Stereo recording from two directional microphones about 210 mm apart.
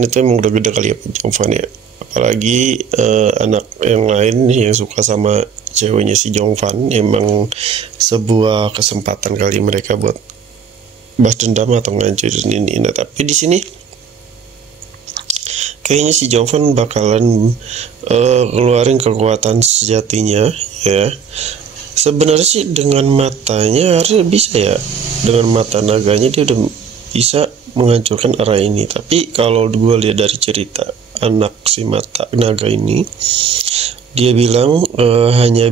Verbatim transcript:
Itu emang udah gede kali ya Jongfan ya. Apalagi uh, anak yang lain yang suka sama ceweknya si Jongfan, emang sebuah kesempatan kali mereka buat balas dendam atau ngancurin ini. Nah, tapi di sini kayaknya si Jongfan bakalan uh, keluarin kekuatan sejatinya ya. Sebenarnya sih dengan matanya harusnya bisa ya, dengan mata naganya dia udah bisa menghancurkan arah ini. Tapi kalau gue lihat dari cerita anak si mata naga ini, dia bilang uh, hanya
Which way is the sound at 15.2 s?
30° right (ahead or behind).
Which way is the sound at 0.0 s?
35° right (ahead or behind).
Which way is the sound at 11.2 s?
35° right (ahead or behind).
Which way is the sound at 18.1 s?
30° right (ahead or behind).